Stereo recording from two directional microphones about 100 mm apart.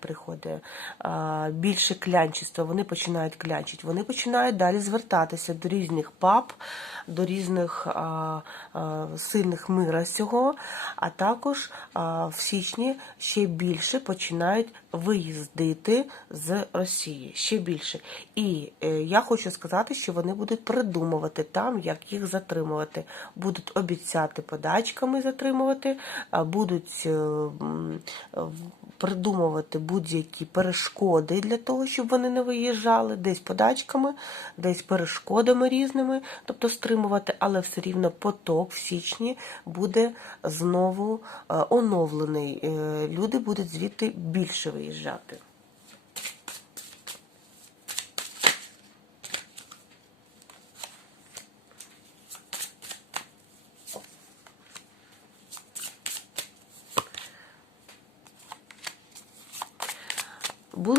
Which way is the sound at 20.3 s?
30° right (ahead or behind).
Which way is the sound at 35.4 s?
10° right (ahead or behind).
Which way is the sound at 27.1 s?
40° right (ahead or behind).